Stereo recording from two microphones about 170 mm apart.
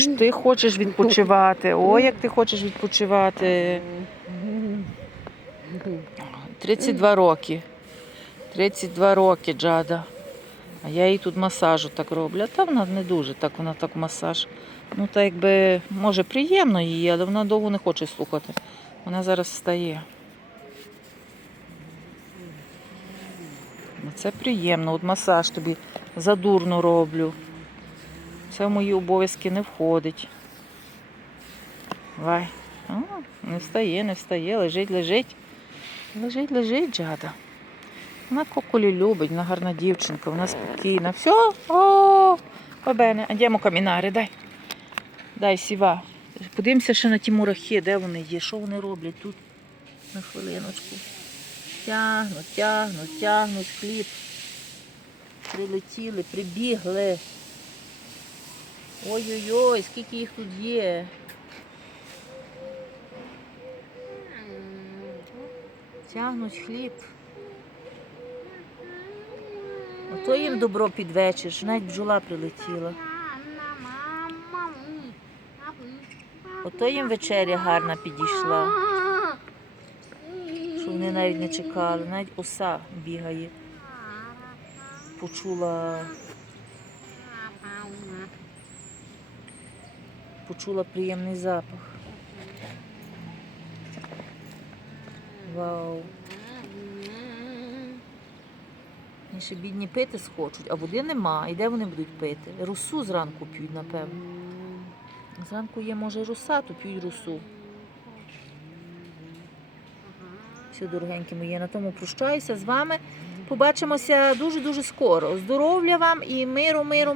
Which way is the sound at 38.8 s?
15° left (ahead or behind).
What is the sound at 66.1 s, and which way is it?
Speech, 20° right (ahead or behind).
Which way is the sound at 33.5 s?
10° left (ahead or behind).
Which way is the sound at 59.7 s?
20° right (ahead or behind).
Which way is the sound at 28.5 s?
5° left (ahead or behind).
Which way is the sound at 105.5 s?
25° right (ahead or behind).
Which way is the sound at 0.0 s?
10° left (ahead or behind).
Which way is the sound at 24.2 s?
10° left (ahead or behind).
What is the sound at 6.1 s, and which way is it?
Speech, centre (ahead or behind).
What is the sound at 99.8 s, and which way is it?
Speech, 20° right (ahead or behind).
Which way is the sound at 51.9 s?
15° right (ahead or behind).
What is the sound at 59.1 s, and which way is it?
Speech, 45° right (ahead or behind).